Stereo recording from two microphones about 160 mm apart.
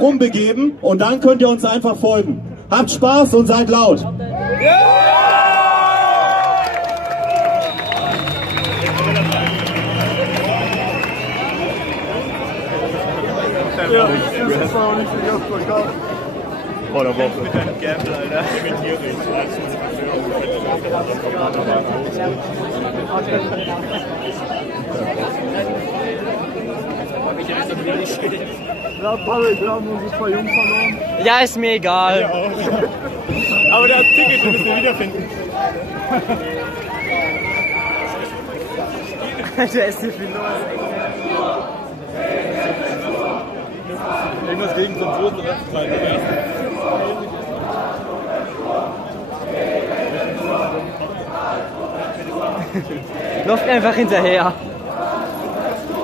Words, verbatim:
rumbegeben und dann könnt ihr uns einfach folgen. Habt Spaß und seid laut. Ja, das ist auch nicht so ganz vor der Woche. Mit deinem Gamble, Alter. Imitiere ich. Ja, Paul, wir haben unsere zwei Jungs verloren. Ja, ist mir egal. Aber der Ticket müssen wir wiederfinden. Der ist hier viel los. Irgendwas gegen so einen großen Rechtsteil. Läuft einfach hinterher.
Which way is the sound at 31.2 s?
5° right (ahead or behind).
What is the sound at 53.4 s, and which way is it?
Speech, centre (ahead or behind).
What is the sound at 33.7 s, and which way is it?
Speech, 40° left (ahead or behind).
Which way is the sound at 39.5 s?
20° right (ahead or behind).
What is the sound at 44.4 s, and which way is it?
A man's voice, 20° left (ahead or behind).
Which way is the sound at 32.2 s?
50° left (ahead or behind).